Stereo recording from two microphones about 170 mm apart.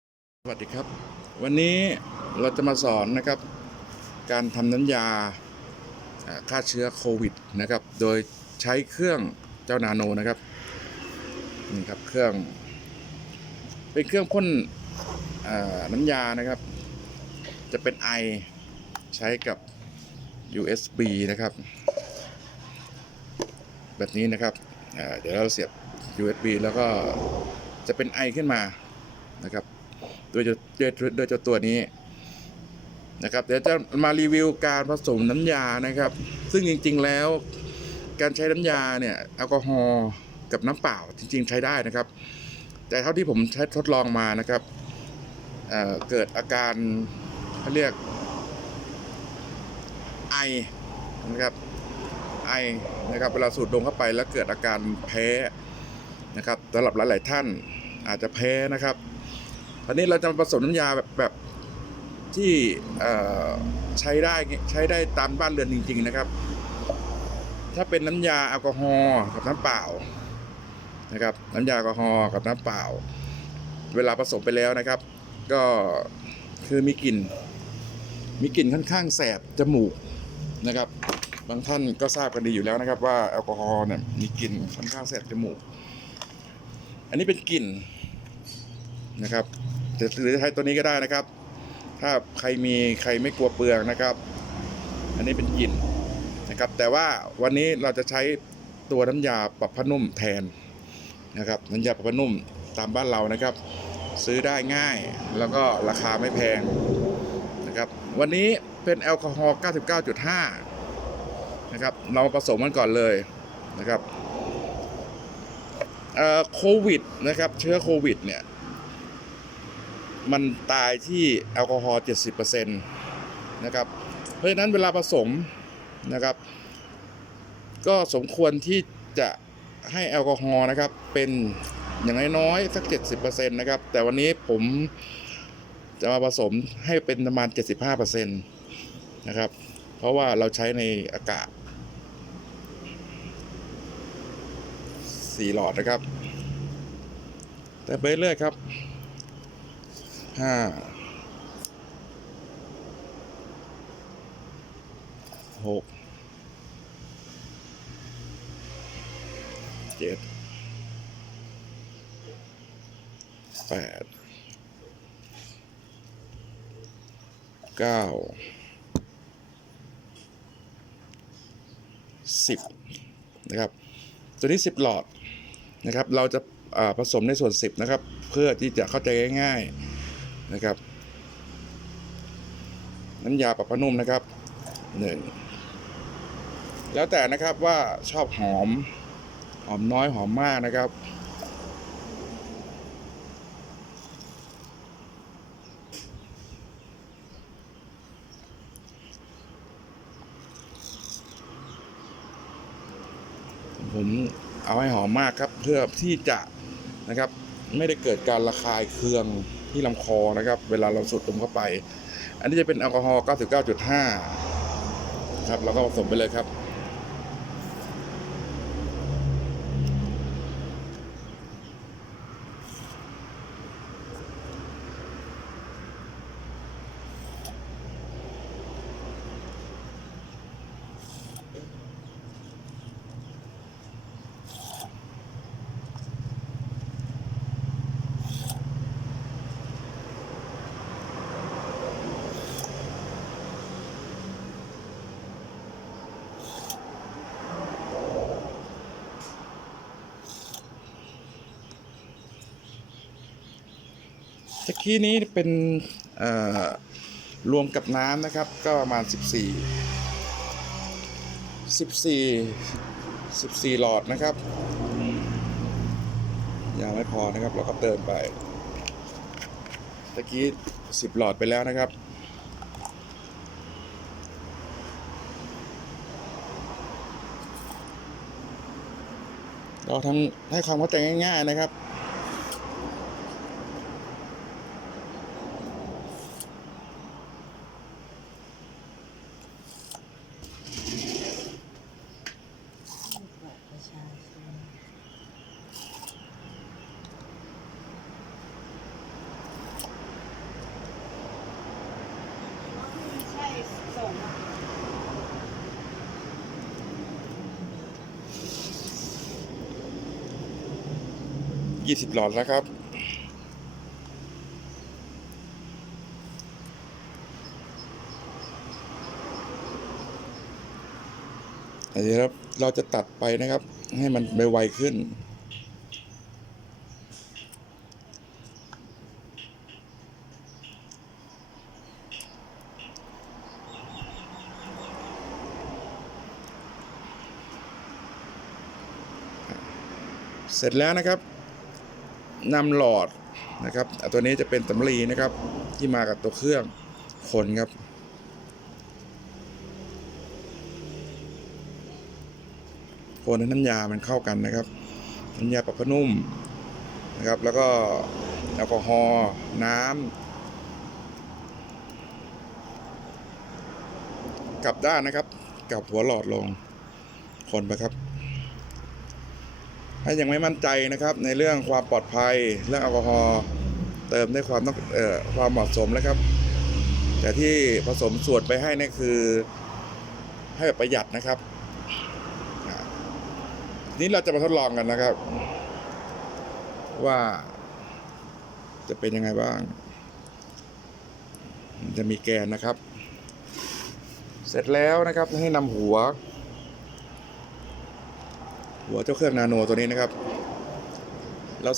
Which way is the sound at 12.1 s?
20° left (ahead or behind).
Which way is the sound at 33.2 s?
25° left (ahead or behind).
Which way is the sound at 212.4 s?
20° left (ahead or behind).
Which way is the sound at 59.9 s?
20° left (ahead or behind).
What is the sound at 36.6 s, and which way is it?
Speech, 35° left (ahead or behind).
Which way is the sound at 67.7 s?
25° left (ahead or behind).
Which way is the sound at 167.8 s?
25° left (ahead or behind).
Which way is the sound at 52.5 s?
25° left (ahead or behind).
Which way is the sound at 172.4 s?
35° left (ahead or behind).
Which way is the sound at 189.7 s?
25° left (ahead or behind).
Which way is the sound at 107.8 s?
25° left (ahead or behind).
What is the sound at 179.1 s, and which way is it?
Speech, 35° left (ahead or behind).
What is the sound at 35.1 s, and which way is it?
Speech, 25° left (ahead or behind).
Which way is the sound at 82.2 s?
20° left (ahead or behind).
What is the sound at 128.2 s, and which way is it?
Speech, 40° left (ahead or behind).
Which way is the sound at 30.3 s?
25° left (ahead or behind).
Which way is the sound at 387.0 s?
25° left (ahead or behind).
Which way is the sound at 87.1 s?
25° left (ahead or behind).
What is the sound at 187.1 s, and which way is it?
A man's voice, 30° left (ahead or behind).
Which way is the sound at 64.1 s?
25° left (ahead or behind).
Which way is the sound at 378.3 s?
20° left (ahead or behind).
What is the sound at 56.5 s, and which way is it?
Speech, 25° left (ahead or behind).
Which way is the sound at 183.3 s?
25° left (ahead or behind).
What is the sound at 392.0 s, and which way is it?
A man's voice, 25° left (ahead or behind).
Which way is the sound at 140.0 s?
30° left (ahead or behind).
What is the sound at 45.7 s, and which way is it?
Speech, 20° left (ahead or behind).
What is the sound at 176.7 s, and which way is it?
Speech, 30° left (ahead or behind).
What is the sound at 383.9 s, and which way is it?
A man's voice, 25° left (ahead or behind).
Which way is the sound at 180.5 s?
10° left (ahead or behind).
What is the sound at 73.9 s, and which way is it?
A man's voice, 20° left (ahead or behind).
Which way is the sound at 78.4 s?
45° left (ahead or behind).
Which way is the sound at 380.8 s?
25° left (ahead or behind).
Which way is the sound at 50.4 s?
25° left (ahead or behind).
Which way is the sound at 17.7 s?
20° left (ahead or behind).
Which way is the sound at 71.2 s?
20° left (ahead or behind).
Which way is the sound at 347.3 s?
25° left (ahead or behind).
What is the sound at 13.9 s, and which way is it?
Speech, 25° left (ahead or behind).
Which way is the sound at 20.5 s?
20° left (ahead or behind).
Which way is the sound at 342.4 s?
30° left (ahead or behind).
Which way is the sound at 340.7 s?
30° left (ahead or behind).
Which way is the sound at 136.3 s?
35° left (ahead or behind).